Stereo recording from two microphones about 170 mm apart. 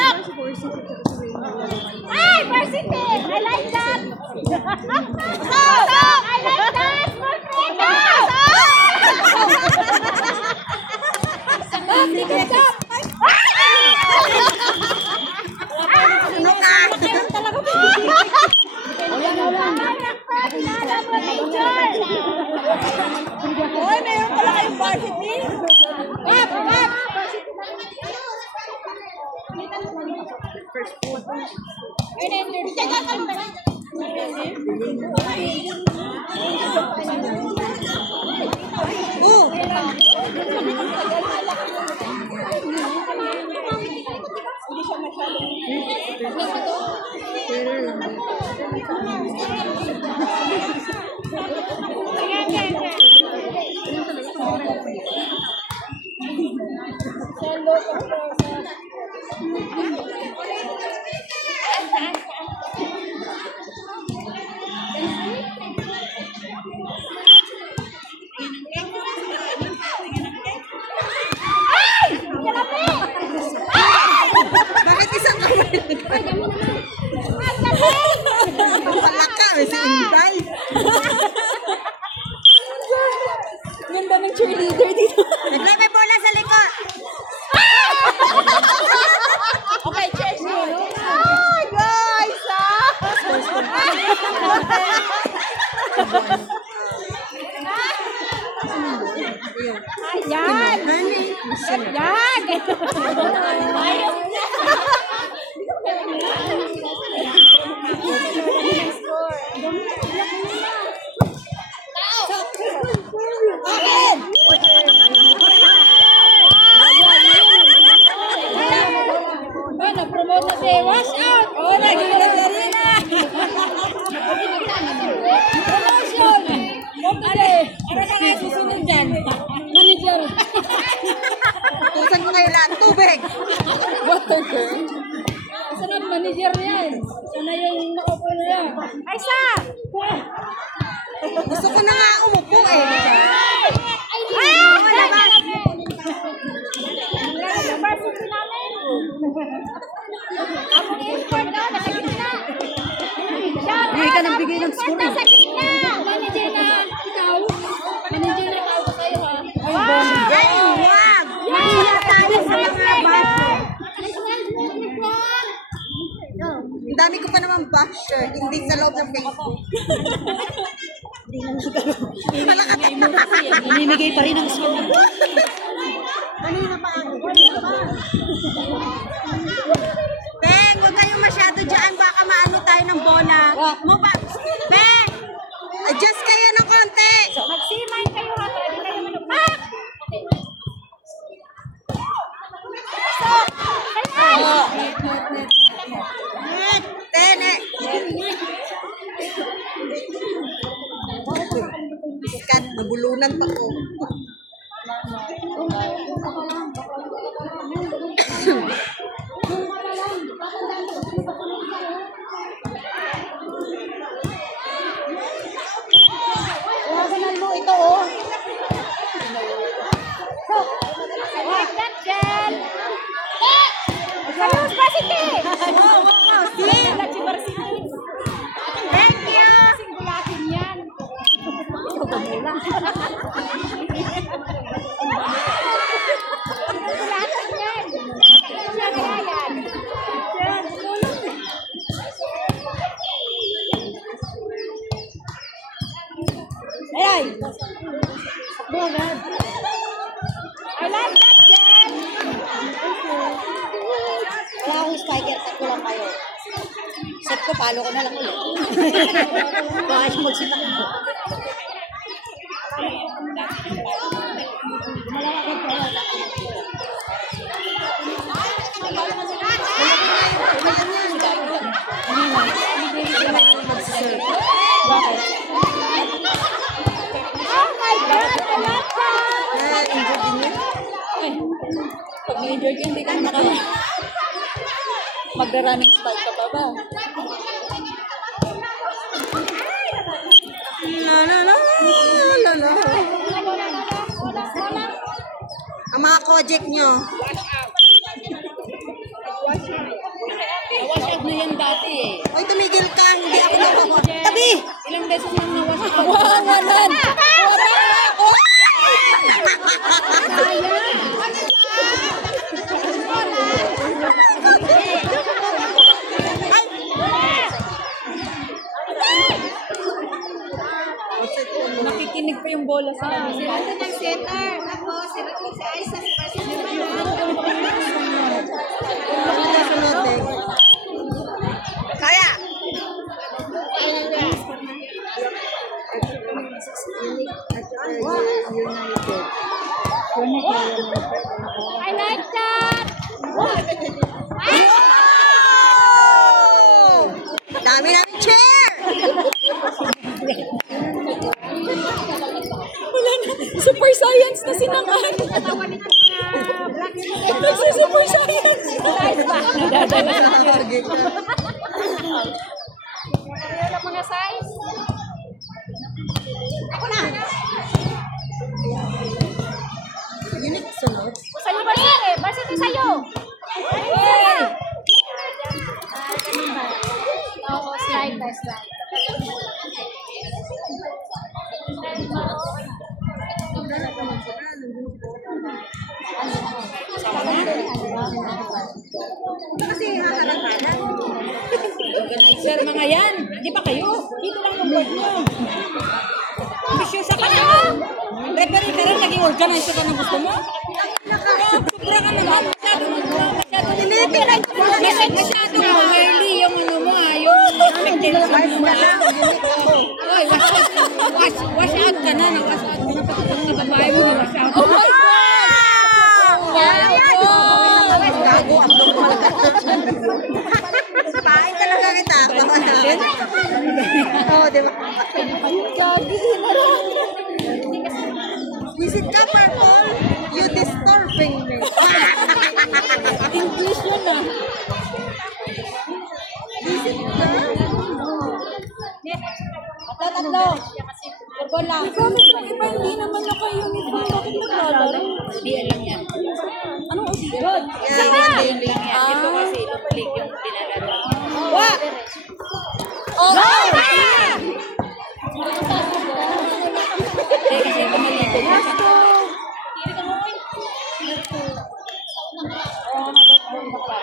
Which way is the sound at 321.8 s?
30° left (ahead or behind).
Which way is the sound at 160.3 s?
90° left.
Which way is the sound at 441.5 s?
15° left (ahead or behind).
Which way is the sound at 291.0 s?
90° left.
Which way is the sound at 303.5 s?
40° left (ahead or behind).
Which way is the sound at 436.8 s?
90° left.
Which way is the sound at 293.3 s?
5° right (ahead or behind).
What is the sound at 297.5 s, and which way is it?
Smoke detector, 75° left (ahead or behind).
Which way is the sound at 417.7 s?
30° left (ahead or behind).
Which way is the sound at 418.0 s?
80° left.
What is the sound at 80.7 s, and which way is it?
Laughter, 30° left (ahead or behind).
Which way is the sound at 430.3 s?
80° left.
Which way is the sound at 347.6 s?
80° left.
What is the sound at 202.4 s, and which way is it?
Music, 70° left (ahead or behind).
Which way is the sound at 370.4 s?
85° left.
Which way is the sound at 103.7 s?
10° right (ahead or behind).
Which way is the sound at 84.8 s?
30° left (ahead or behind).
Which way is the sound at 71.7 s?
5° right (ahead or behind).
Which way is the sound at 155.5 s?
5° right (ahead or behind).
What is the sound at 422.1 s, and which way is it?
Speech, 75° left (ahead or behind).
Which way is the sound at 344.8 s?
80° left.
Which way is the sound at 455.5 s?
25° left (ahead or behind).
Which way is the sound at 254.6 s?
20° left (ahead or behind).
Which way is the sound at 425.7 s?
25° left (ahead or behind).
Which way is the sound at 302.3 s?
85° left.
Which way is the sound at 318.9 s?
10° right (ahead or behind).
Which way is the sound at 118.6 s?
40° left (ahead or behind).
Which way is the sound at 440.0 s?
15° left (ahead or behind).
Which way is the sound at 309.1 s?
85° left.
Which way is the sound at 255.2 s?
25° left (ahead or behind).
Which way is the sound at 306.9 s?
5° right (ahead or behind).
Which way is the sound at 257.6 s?
30° left (ahead or behind).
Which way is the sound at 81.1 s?
30° left (ahead or behind).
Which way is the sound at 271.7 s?
10° right (ahead or behind).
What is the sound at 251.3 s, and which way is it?
Basketball bounce, 55° left (ahead or behind).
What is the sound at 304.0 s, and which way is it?
Music, 40° left (ahead or behind).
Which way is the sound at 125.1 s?
50° left (ahead or behind).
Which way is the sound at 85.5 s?
90° left.